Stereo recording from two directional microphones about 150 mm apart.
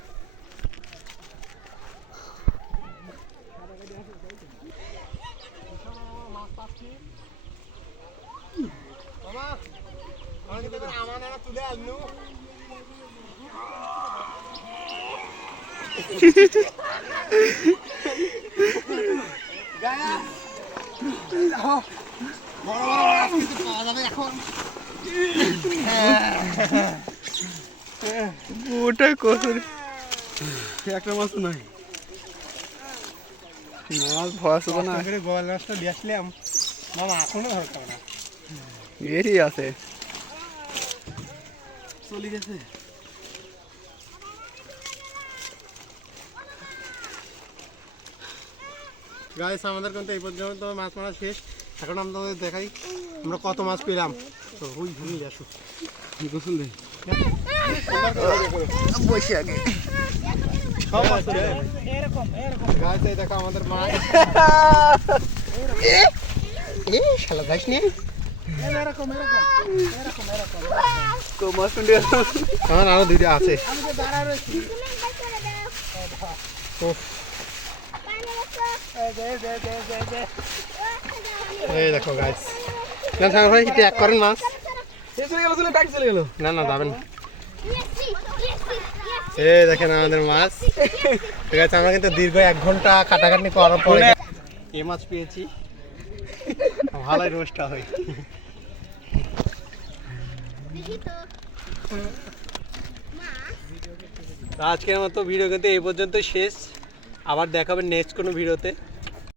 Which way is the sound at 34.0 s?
5° right (ahead or behind).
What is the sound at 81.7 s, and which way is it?
Speech, 70° left (ahead or behind).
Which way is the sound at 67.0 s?
90° left.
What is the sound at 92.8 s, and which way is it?
Speech, 40° left (ahead or behind).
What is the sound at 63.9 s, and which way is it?
Speech, 10° right (ahead or behind).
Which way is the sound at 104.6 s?
35° left (ahead or behind).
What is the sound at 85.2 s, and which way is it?
Speech, 35° right (ahead or behind).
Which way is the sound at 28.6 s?
5° left (ahead or behind).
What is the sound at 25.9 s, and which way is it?
Speech, 85° left.